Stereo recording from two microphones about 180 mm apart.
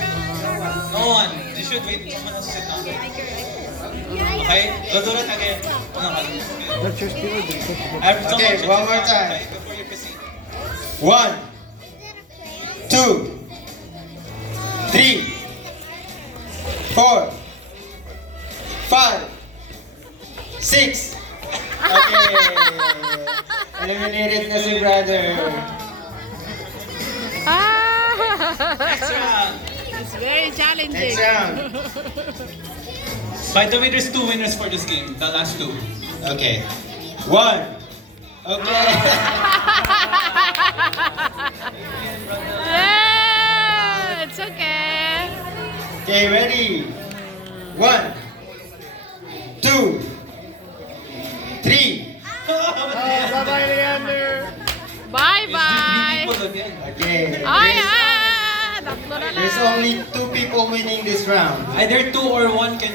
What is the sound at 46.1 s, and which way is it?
A man's voice, 40° right (ahead or behind).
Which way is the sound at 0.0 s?
50° right (ahead or behind).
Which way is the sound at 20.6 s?
40° right (ahead or behind).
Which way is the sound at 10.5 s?
45° right (ahead or behind).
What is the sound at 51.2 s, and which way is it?
Music, 40° right (ahead or behind).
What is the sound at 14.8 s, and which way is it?
Music, 40° right (ahead or behind).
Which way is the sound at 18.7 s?
40° right (ahead or behind).